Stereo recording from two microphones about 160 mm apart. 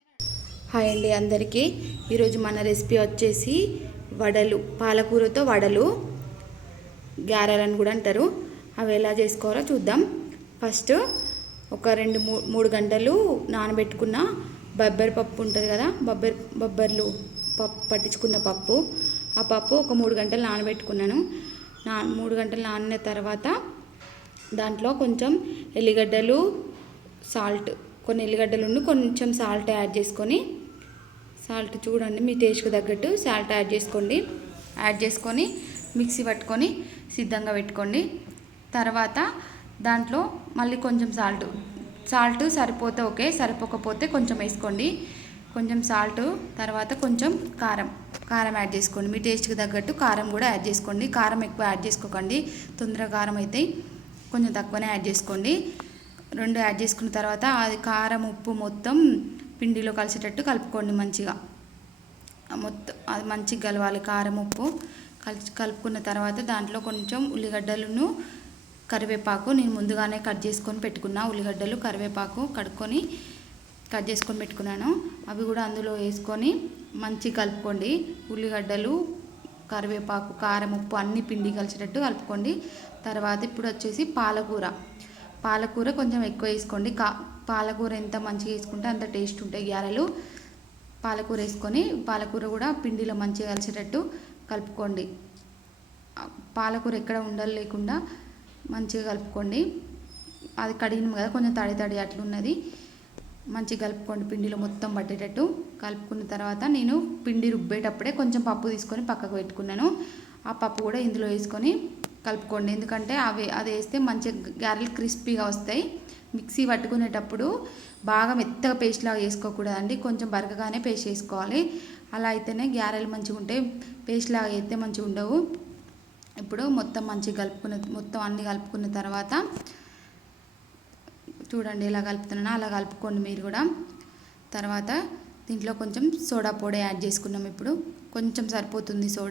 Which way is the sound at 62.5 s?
5° right (ahead or behind).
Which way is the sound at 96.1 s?
5° left (ahead or behind).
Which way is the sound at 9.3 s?
5° right (ahead or behind).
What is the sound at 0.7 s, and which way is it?
A woman's voice, centre (ahead or behind).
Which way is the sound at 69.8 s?
5° left (ahead or behind).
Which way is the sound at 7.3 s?
5° right (ahead or behind).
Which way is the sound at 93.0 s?
5° left (ahead or behind).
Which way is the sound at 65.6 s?
5° left (ahead or behind).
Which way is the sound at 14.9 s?
10° right (ahead or behind).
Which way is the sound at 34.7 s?
10° right (ahead or behind).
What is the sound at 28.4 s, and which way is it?
A woman's voice, centre (ahead or behind).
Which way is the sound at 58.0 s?
5° right (ahead or behind).